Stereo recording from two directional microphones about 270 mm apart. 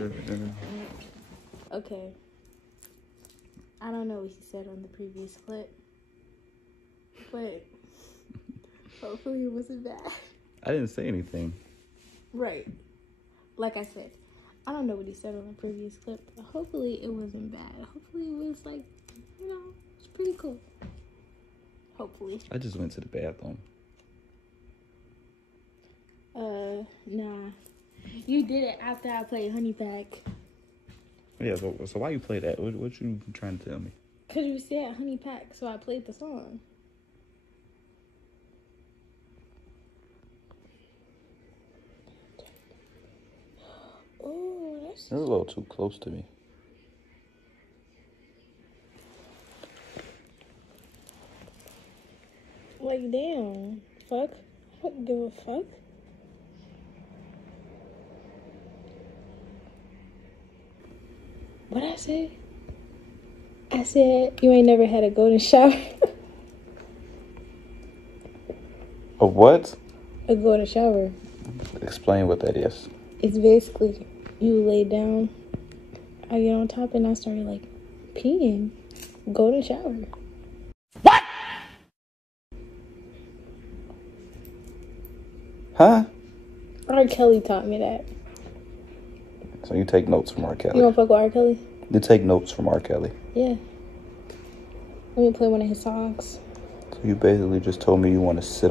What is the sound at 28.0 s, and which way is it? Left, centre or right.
Speech, left.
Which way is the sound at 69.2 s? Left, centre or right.
Centre.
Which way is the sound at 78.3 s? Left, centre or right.
Centre.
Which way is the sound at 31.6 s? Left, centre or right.
Centre.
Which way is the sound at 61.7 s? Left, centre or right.
Left.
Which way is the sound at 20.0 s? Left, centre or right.
Centre.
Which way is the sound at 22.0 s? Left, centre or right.
Centre.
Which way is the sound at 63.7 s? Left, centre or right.
Centre.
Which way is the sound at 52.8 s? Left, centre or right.
Left.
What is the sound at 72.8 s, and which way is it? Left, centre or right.
A woman's voice, centre.